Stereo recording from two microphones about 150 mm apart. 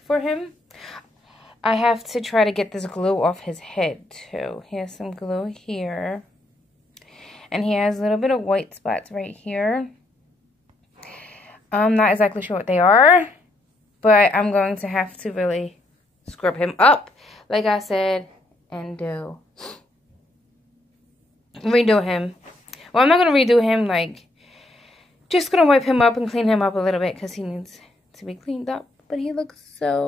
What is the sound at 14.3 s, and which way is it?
Speech, 10° left (ahead or behind).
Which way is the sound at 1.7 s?
Centre (ahead or behind).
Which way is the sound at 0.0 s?
Centre (ahead or behind).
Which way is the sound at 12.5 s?
50° left (ahead or behind).